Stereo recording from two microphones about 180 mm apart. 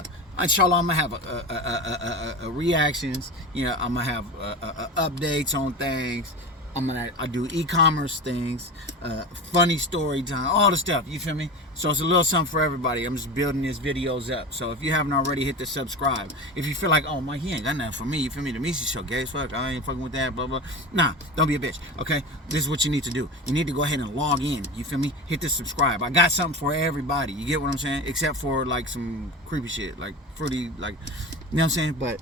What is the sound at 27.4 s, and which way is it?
Speech, 90° right.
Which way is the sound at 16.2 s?
90° right.